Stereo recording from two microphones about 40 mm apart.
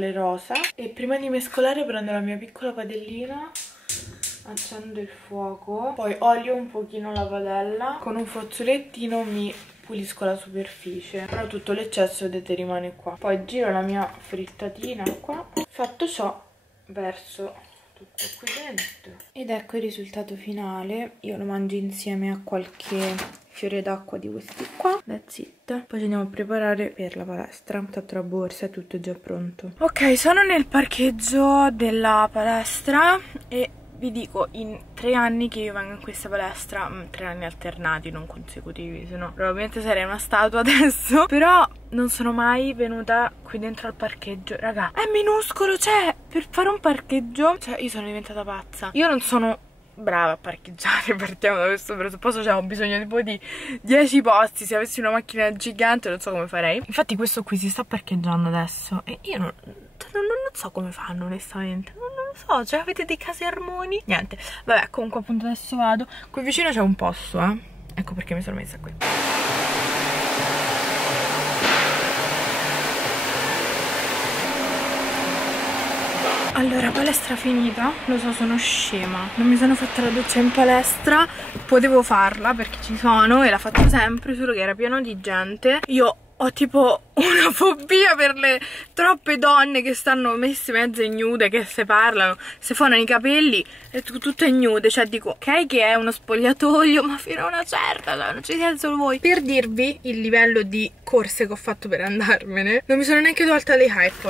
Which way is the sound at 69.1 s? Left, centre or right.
Centre.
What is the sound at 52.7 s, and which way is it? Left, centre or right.
Speech, left.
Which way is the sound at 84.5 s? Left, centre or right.
Centre.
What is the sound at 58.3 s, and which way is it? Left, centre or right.
Speech, centre.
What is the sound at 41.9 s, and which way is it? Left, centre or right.
Speech, centre.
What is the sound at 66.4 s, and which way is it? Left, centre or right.
Speech, centre.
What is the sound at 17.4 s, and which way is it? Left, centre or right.
Speech, centre.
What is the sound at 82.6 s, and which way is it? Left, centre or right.
Speech, left.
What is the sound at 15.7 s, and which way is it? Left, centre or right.
Speech, centre.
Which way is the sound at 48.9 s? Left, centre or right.
Left.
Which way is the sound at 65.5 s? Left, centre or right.
Left.